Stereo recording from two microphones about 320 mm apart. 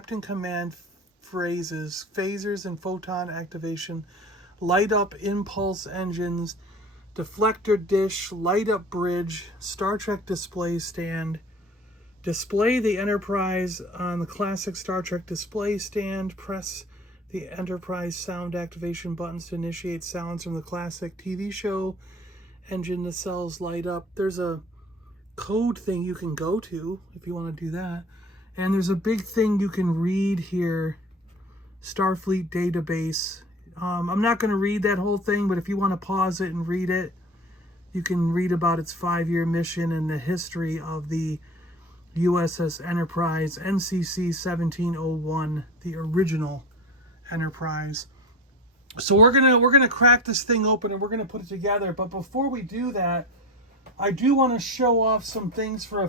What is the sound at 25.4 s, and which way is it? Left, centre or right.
Speech, centre.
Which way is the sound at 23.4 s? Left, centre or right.
Centre.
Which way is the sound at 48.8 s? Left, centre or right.
Centre.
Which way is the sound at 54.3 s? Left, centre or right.
Right.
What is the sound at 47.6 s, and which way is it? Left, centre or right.
Speech, centre.